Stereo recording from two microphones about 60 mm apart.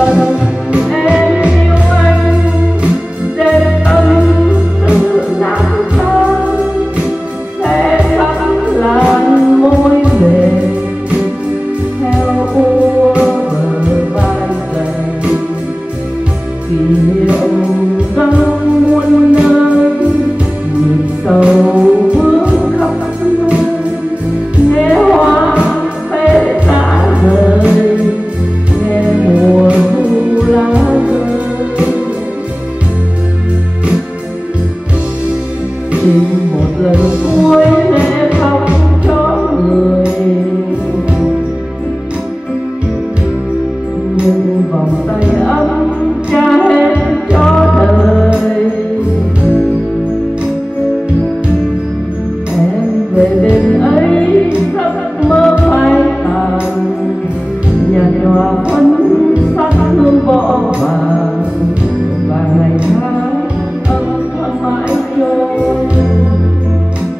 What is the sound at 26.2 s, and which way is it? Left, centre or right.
Music, centre.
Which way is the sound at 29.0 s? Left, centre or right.
Centre.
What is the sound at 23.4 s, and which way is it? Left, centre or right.
Music, centre.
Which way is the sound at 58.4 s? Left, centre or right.
Centre.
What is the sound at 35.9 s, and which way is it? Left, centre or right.
Music, centre.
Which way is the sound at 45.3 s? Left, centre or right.
Centre.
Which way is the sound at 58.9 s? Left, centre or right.
Centre.